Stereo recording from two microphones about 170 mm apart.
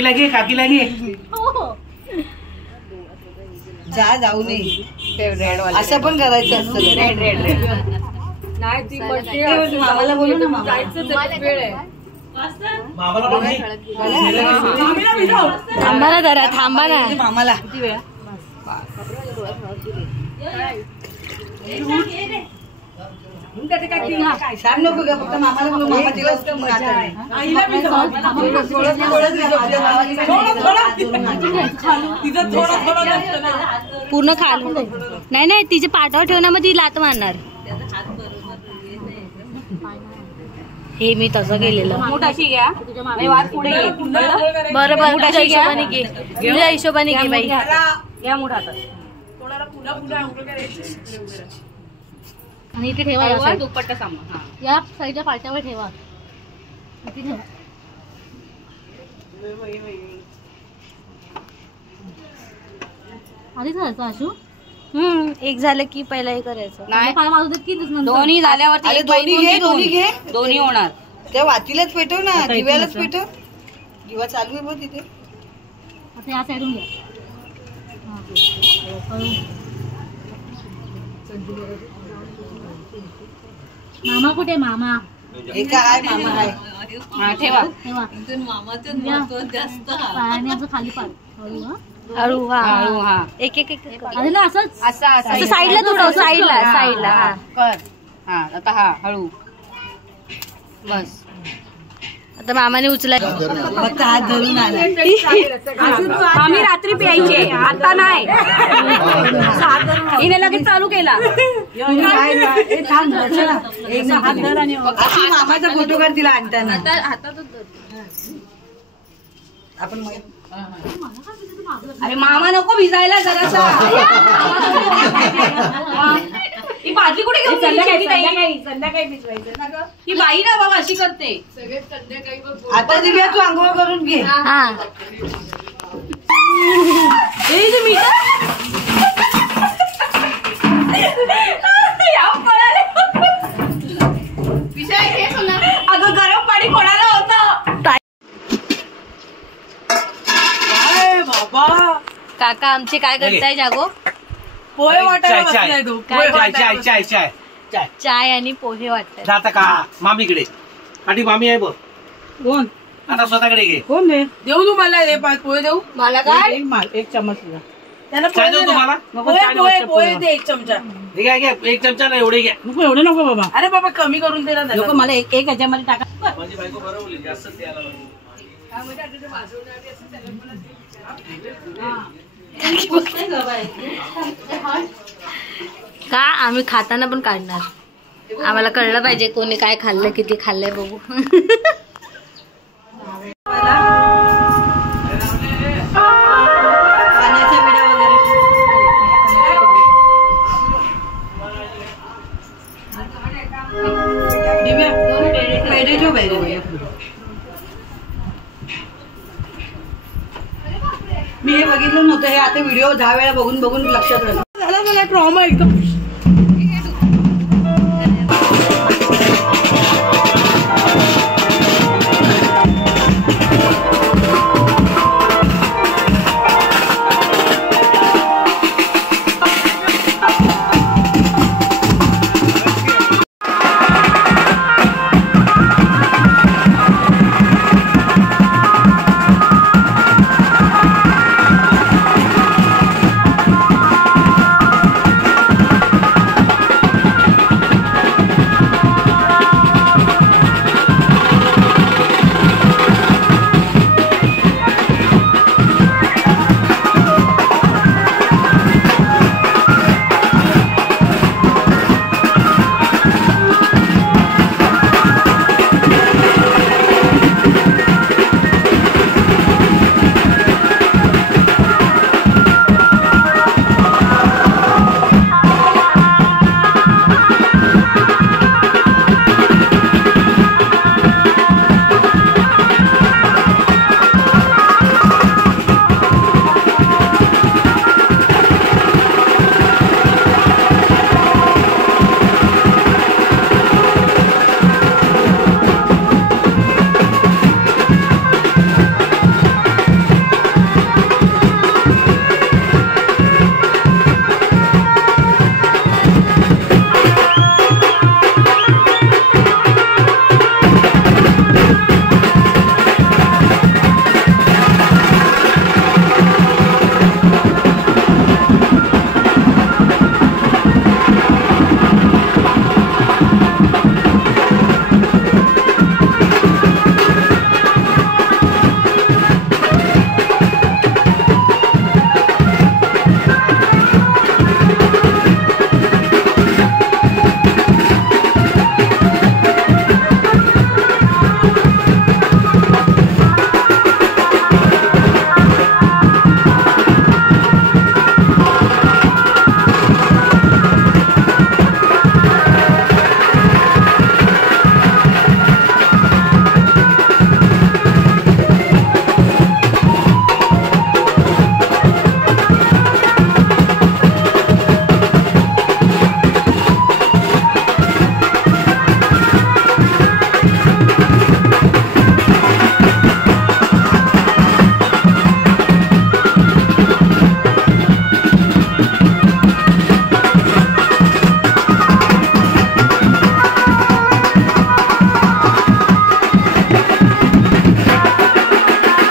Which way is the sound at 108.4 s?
70° left (ahead or behind).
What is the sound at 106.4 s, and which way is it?
A woman's voice, 25° right (ahead or behind).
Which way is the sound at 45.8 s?
5° left (ahead or behind).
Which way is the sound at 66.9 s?
65° right (ahead or behind).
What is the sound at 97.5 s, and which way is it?
A woman's voice, 50° right (ahead or behind).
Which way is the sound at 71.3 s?
45° right (ahead or behind).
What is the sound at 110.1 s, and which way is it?
A woman's voice, 55° right (ahead or behind).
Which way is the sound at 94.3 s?
35° right (ahead or behind).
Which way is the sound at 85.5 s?
60° right (ahead or behind).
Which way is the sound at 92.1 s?
10° right (ahead or behind).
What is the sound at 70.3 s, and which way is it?
Speech, 70° right (ahead or behind).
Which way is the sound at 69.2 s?
45° right (ahead or behind).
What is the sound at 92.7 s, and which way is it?
A woman's voice, 55° right (ahead or behind).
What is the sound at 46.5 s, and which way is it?
A woman's voice, centre (ahead or behind).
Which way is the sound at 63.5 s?
25° right (ahead or behind).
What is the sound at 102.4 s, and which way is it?
Speech, 20° right (ahead or behind).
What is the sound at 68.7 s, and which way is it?
A woman's voice, 60° right (ahead or behind).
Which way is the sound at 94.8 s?
55° right (ahead or behind).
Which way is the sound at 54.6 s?
30° right (ahead or behind).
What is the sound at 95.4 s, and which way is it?
A woman's voice, 10° right (ahead or behind).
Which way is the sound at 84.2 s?
10° right (ahead or behind).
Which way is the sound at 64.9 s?
10° right (ahead or behind).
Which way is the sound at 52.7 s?
70° right (ahead or behind).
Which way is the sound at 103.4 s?
60° right (ahead or behind).